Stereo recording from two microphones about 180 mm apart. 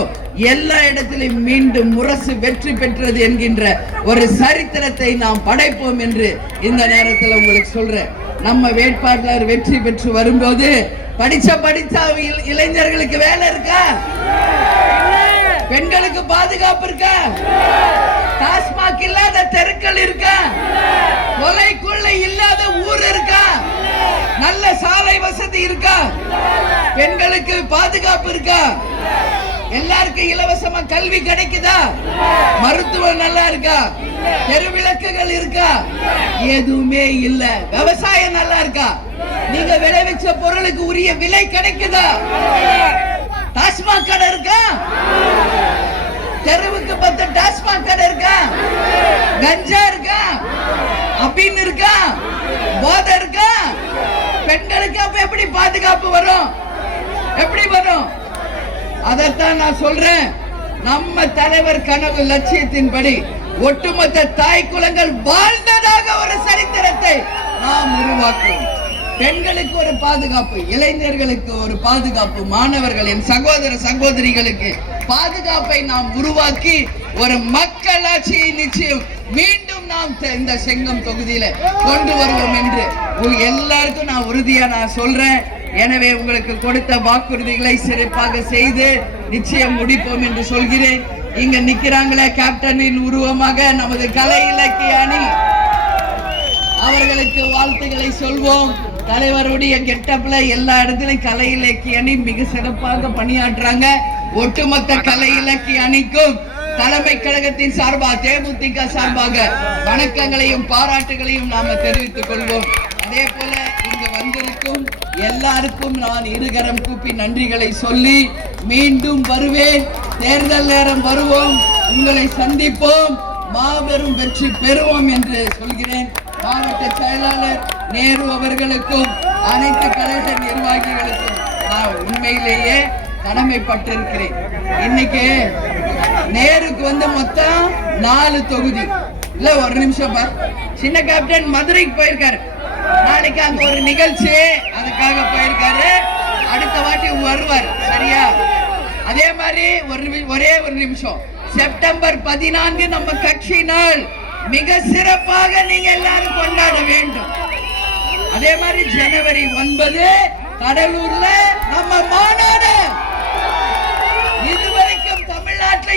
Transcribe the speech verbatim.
எல்லா இடத்திலும் மீண்டும் முரசு வெற்றி பெற்றது என்கின்ற ஒரு சரித்திரத்தை நாம் படைப்போம் என்று இந்த நேரத்தில் உங்களுக்கு சொல்றேன். நம்ம வேட்பாளர் வெற்றி பெற்று வரும்போது படிச்ச படித்த இளைஞர்களுக்கு வேலை இருக்கா? பெண்களுக்கு பாதுகாப்பு இருக்கா? டாஸ்மாக் இல்லாத தெருக்கள் இருக்கா? கொலை கொள்ளை இல்லாத ஊர் இருக்கா? நல்ல சாலை வசதி இருக்கா? பெண்களுக்கு பாதுகாப்பு இருக்கா? எல்லாருக்கும் இலவசமா கல்வி கிடைக்குதா? மருத்துவம் நல்லா இருக்கா? தெருவிளக்குகள் இருக்கா? எதுவுமே இல்ல. விவசாயம் நல்லா இருக்கா? நீங்க விளைவிச்ச பொருளுக்கு உரிய விலை கிடைக்குதா? டாஸ்மாக் கடை இருக்கா? தெருவுக்கு பத்து டாஸ்மாக் கடை இருக்கா? கஞ்சா இருக்கா? அப்படின்னு இருக்கா? போதை இருக்கா? பெண்களுக்கு அப்ப எப்படி பாதுகாப்பு வரும்? எப்படி வரும்? அதைத்தான் நான் சொல்றேன். நம்ம தலைவர் கனவு லட்சியத்தின்படி ஒட்டுமொத்த தாய் குலங்கள் வாழ்ந்ததாக ஒரு சரித்திரத்தை நாம் உருவாக்குவோம். பெண்களுக்கு ஒரு பாதுகாப்பு, இளைஞர்களுக்கு ஒரு பாதுகாப்பு, மாணவர்களின் சகோதர சகோதரிகளுக்கு பாதுகாப்பை நாம் உருவாக்கி ஒரு மக்களாட்சியை நிச்சயம் மீண்டும் நாம் இந்த செங்கம் தொகுதியில கொண்டு வருவோம் என்று எல்லாருக்கும் நான் உறுதியா நான் சொல்றேன். எனவே உங்களுக்கு கொடுத்த வாக்குறுதிகளை சிறப்பாக செய்து நிச்சயம் முடிப்போம் என்று சொல்கிறேன். இங்க நிக்கிறாங்களே கேப்டனின் உருவமாக நமது கலை இலக்கிய அணி, அவர்களுக்கு வாழ்த்துக்களை சொல்வோம். தலைவருடைய கெட்டப்ல எல்லா இடத்திலும் கலை இலக்கிய அணி மிக சிறப்பாக பணியாற்றுறாங்க. ஒட்டுமொத்த கலை இலக்கிய அணிக்கும் தலைமை கழகத்தின் சார்பாக தேமுதிக சார்பாக வணக்கங்களையும் பாராட்டுகளையும் நாம தெரிவித்துக் கொள்வோம். அதே போல இங்க வந்திருக்கும் எல்லாருக்கும் நான் இருகரம் கூப்பி நன்றிகளை சொல்லி மீண்டும் வருவேன். தேர்தல் நேரம் வருவோம், உங்களை சந்திப்போம், மாபெரும் வெற்றி பெறுவோம் என்று சொல்கிறேன். மாவட்ட செயலாளர் நேரு அவர்களுக்கும் அனைத்து கழக நிர்வாகிகளுக்கும் நான் உண்மையிலேயே கடமைப்பட்டிருக்கிறேன். இன்னைக்கு நேருக்கு வந்து மொத்தம் நாலு தொகுதி இல்ல. ஒரு நிமிஷம் பார், சின்ன கேப்டன் மதுரைக்கு போயிருக்காரு. நாளைக்கு அங்க ஒரு நிகழ்ச்சி, அதுக்காக போயிருக்காரு. அடுத்த வாட்டி வருவார், சரியா? அதே மாதிரி ஒரு ஒரே ஒரு நிமிஷம், செப்டம்பர் பதினான்கு நம்ம கட்சி நாள் மிக சிறப்பாக நீங்க எல்லாரும் கொண்டாட வேண்டும். அதே மாதிரி ஜனவரி ஒன்பது கடலூர்ல நம்ம மாநாடு. இதுவரைக்கும் தமிழ்நாட்டில்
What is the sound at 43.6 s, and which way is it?
Speech, 40° left (ahead or behind).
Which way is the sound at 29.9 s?
40° left (ahead or behind).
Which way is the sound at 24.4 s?
40° left (ahead or behind).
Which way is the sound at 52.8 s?
40° left (ahead or behind).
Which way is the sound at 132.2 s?
55° left (ahead or behind).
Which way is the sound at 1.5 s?
40° left (ahead or behind).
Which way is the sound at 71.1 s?
40° left (ahead or behind).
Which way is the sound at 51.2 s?
35° left (ahead or behind).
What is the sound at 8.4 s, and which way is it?
A man's voice, 45° left (ahead or behind).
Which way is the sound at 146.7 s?
45° left (ahead or behind).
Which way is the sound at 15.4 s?
45° left (ahead or behind).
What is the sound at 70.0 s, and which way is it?
A man's voice, 40° left (ahead or behind).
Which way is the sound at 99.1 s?
40° left (ahead or behind).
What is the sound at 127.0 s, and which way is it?
A man's voice, 40° left (ahead or behind).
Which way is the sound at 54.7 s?
40° left (ahead or behind).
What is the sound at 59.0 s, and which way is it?
A man's voice, 40° left (ahead or behind).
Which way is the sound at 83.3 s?
45° left (ahead or behind).